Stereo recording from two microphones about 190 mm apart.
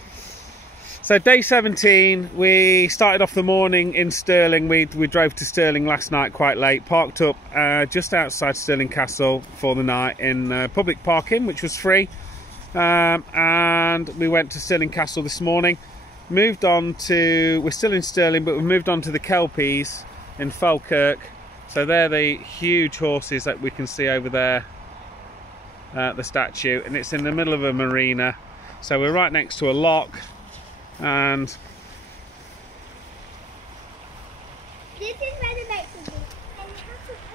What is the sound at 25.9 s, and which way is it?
Speech, 15° left (ahead or behind).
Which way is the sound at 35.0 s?
45° right (ahead or behind).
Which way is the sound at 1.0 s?
10° left (ahead or behind).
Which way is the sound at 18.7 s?
10° left (ahead or behind).